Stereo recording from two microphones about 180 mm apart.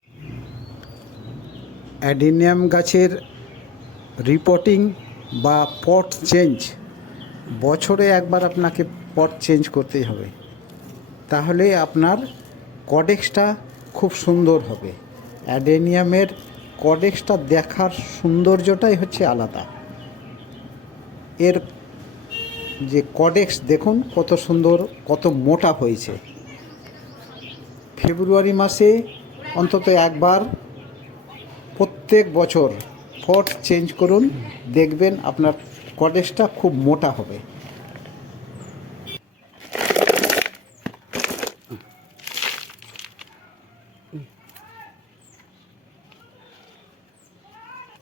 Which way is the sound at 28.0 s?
35° left (ahead or behind).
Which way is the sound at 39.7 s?
10° left (ahead or behind).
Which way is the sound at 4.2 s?
60° left (ahead or behind).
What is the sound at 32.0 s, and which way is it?
Speech, 40° left (ahead or behind).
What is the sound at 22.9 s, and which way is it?
Speech, 40° left (ahead or behind).